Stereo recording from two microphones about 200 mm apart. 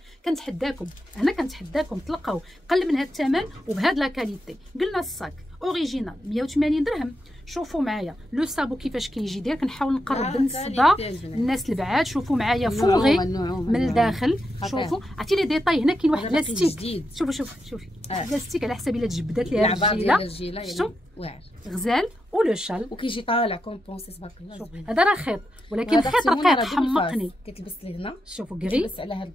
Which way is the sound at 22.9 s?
25° left (ahead or behind).